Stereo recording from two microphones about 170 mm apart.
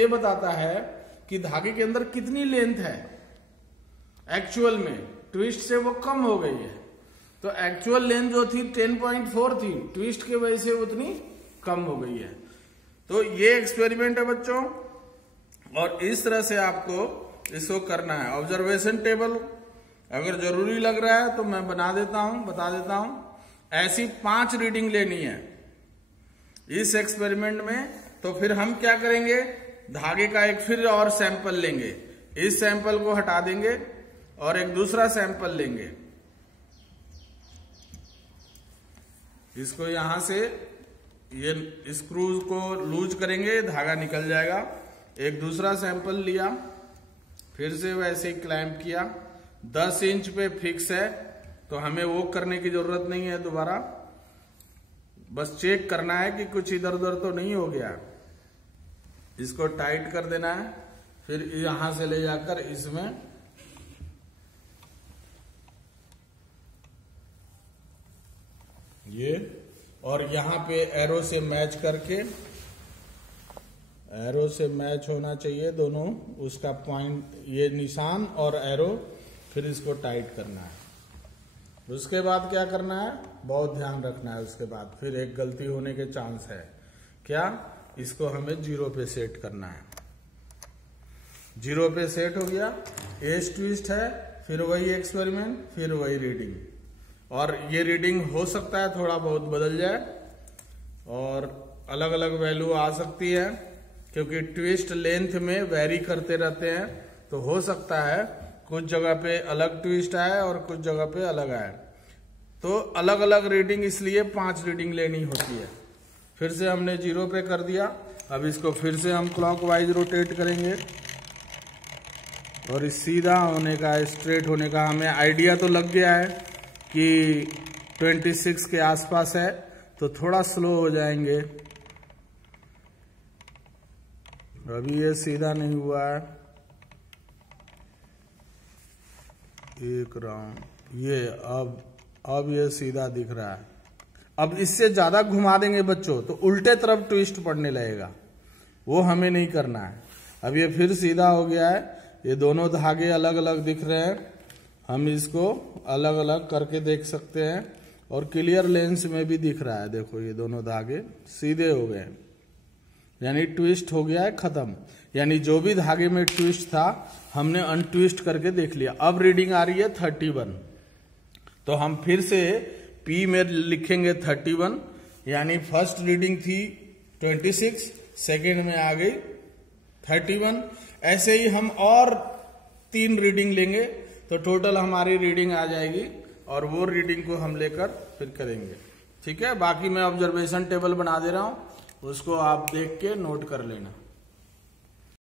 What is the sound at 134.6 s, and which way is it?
A man's voice, 15° left (ahead or behind).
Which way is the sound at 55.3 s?
10° left (ahead or behind).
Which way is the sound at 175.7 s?
45° left (ahead or behind).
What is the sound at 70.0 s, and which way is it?
A man's voice, 35° left (ahead or behind).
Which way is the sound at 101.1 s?
5° left (ahead or behind).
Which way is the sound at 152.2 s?
20° left (ahead or behind).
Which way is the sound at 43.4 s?
Centre (ahead or behind).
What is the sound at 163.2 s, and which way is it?
A man's voice, 20° left (ahead or behind).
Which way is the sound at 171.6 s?
5° right (ahead or behind).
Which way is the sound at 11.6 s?
5° left (ahead or behind).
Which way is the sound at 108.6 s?
10° left (ahead or behind).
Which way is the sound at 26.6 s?
Centre (ahead or behind).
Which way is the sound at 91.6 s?
5° left (ahead or behind).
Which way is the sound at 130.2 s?
15° left (ahead or behind).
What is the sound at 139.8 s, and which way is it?
A man's voice, 20° left (ahead or behind).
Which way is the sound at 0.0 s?
35° left (ahead or behind).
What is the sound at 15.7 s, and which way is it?
A man's voice, 5° left (ahead or behind).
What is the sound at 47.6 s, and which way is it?
A man's voice, centre (ahead or behind).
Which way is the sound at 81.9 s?
30° left (ahead or behind).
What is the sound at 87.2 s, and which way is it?
A man's voice, 10° left (ahead or behind).